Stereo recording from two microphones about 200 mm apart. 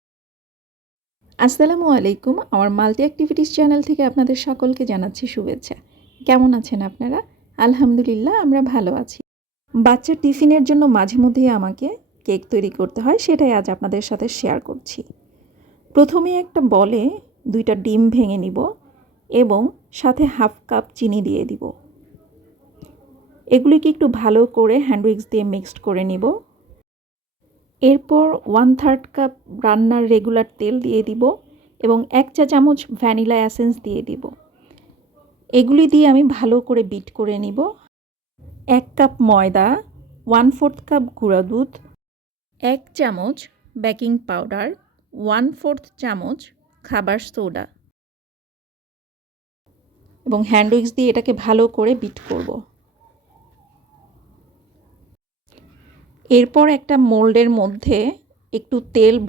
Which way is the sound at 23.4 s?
35° right (ahead or behind).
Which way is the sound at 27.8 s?
35° right (ahead or behind).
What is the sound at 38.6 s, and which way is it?
Speech, 45° right (ahead or behind).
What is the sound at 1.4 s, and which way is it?
A woman's voice, 55° right (ahead or behind).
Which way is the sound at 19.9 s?
35° right (ahead or behind).